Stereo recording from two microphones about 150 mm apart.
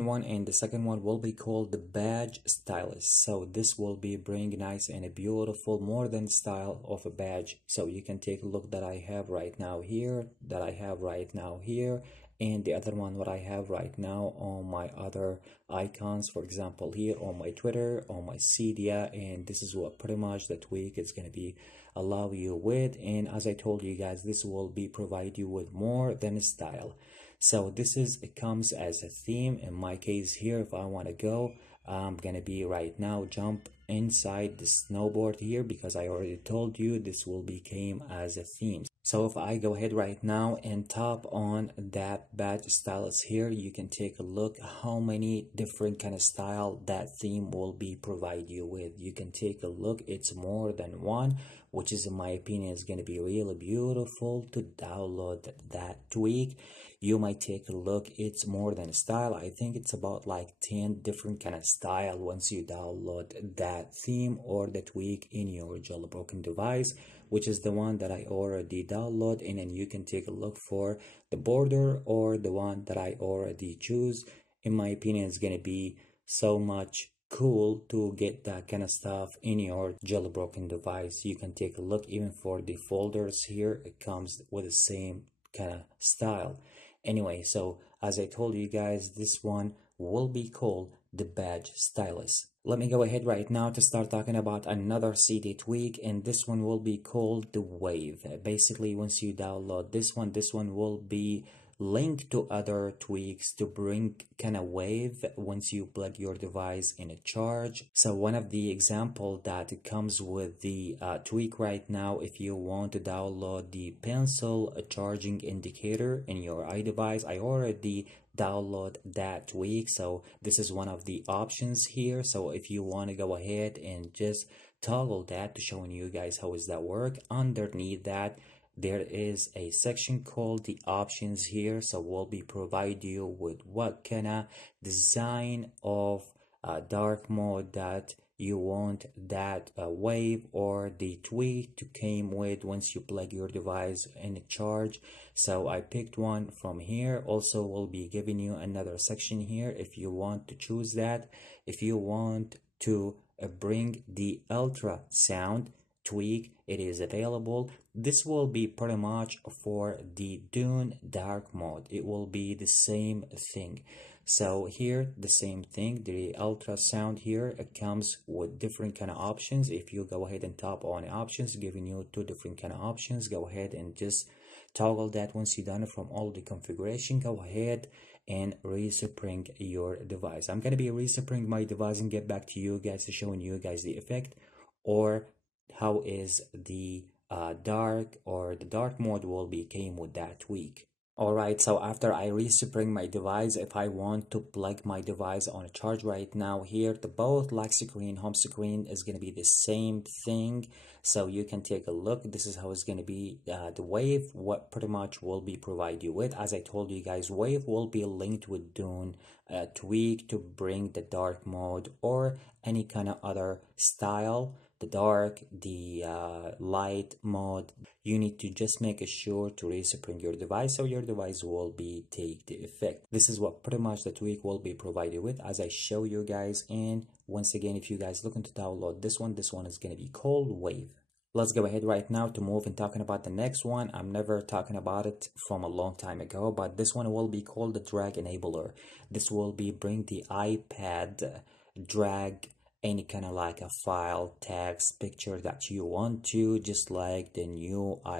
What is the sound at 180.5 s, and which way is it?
Speech, 10° right (ahead or behind).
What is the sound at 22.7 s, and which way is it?
Speech, 10° right (ahead or behind).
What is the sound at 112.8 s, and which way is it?
Speech, 10° right (ahead or behind).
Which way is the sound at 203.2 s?
5° right (ahead or behind).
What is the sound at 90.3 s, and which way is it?
Speech, 10° right (ahead or behind).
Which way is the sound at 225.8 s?
10° right (ahead or behind).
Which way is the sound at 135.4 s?
10° right (ahead or behind).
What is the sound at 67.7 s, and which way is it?
Speech, 10° right (ahead or behind).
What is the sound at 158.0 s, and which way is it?
Speech, 10° right (ahead or behind).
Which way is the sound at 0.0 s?
5° right (ahead or behind).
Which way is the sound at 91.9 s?
10° right (ahead or behind).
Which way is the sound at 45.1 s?
5° right (ahead or behind).